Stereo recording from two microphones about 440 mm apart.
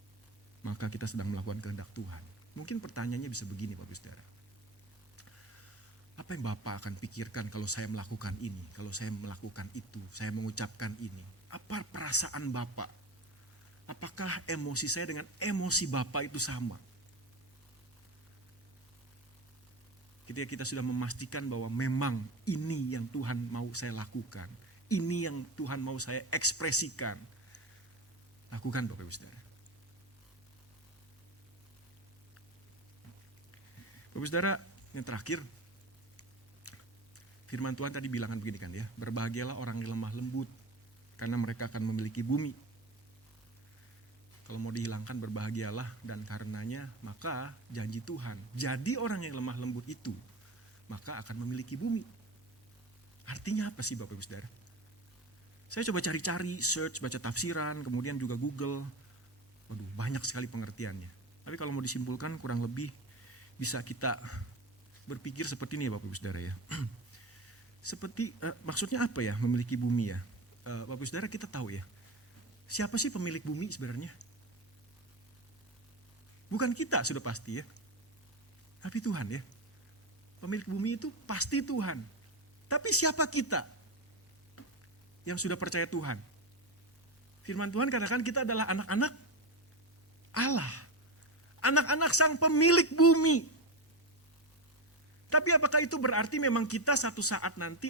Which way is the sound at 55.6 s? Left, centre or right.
Left.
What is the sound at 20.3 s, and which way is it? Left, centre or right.
Speech, left.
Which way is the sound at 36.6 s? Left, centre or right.
Left.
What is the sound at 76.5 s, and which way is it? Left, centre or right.
Speech, left.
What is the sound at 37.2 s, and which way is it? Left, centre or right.
Speech, left.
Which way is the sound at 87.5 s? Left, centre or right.
Left.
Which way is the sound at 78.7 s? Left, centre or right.
Left.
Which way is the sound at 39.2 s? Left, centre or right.
Left.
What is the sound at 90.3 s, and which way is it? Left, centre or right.
A man's voice, left.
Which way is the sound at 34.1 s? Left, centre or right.
Left.